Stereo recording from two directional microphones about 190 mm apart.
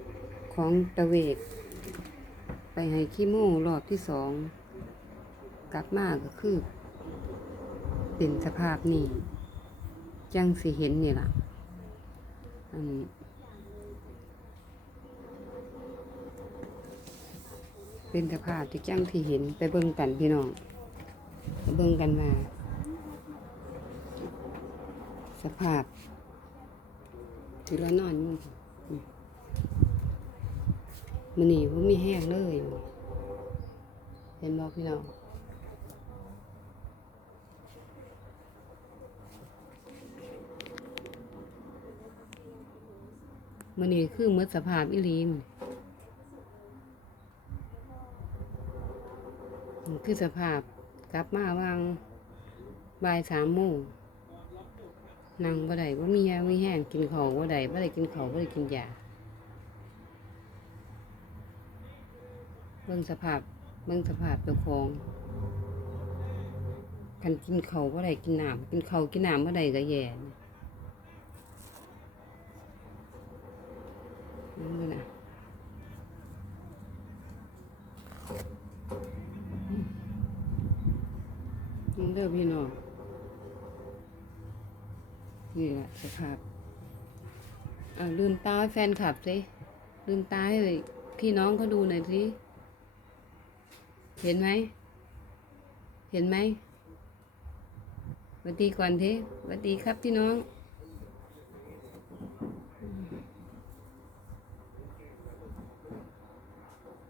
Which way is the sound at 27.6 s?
55° left (ahead or behind).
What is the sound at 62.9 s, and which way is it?
Speech, 50° left (ahead or behind).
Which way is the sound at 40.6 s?
20° right (ahead or behind).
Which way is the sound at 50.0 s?
50° left (ahead or behind).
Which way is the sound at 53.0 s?
50° left (ahead or behind).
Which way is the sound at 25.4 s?
35° left (ahead or behind).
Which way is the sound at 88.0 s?
35° left (ahead or behind).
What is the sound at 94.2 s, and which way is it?
Speech, 50° left (ahead or behind).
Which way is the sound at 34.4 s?
20° left (ahead or behind).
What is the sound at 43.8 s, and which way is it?
Speech, 50° left (ahead or behind).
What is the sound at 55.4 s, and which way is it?
Speech, 50° left (ahead or behind).